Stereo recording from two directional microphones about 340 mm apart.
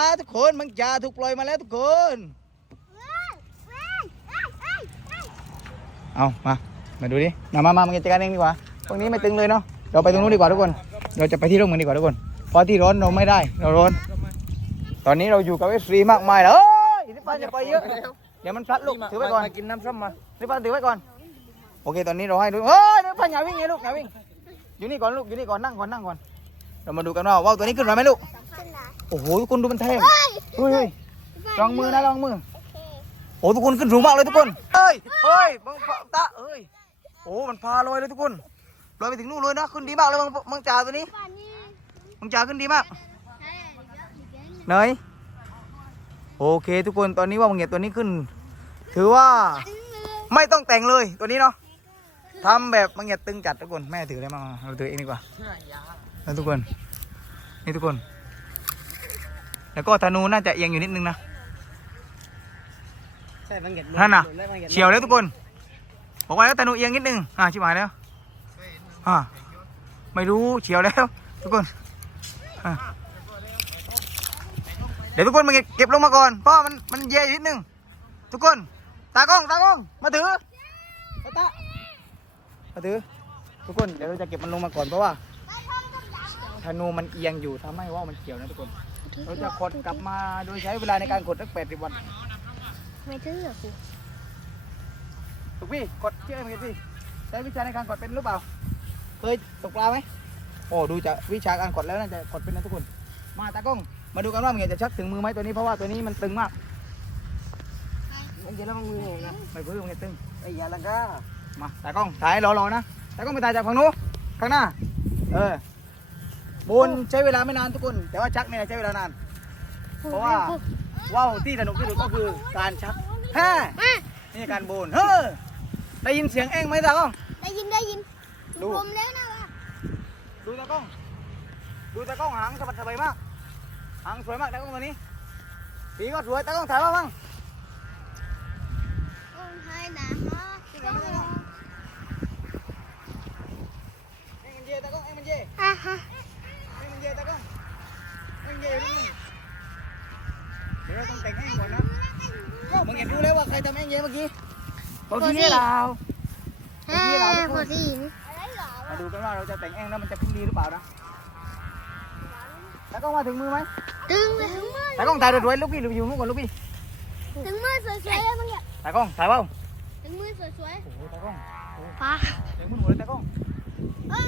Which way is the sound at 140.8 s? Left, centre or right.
Left.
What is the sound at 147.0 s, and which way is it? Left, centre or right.
Speech, left.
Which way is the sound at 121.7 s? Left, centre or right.
Centre.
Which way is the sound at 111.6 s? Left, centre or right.
Centre.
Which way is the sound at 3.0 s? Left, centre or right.
Centre.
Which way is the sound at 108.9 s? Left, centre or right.
Centre.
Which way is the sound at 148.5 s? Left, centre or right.
Left.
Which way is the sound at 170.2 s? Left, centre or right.
Right.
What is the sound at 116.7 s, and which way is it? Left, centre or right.
Speech, centre.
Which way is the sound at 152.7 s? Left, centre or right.
Left.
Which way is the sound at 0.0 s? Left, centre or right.
Centre.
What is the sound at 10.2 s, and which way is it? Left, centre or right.
Speech, centre.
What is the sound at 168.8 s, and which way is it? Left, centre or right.
Speech, centre.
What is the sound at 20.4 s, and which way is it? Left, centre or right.
Speech, centre.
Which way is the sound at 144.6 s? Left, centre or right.
Left.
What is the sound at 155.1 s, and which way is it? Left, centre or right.
A child's voice, centre.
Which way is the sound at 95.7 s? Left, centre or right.
Centre.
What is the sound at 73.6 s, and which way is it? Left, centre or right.
Biting, centre.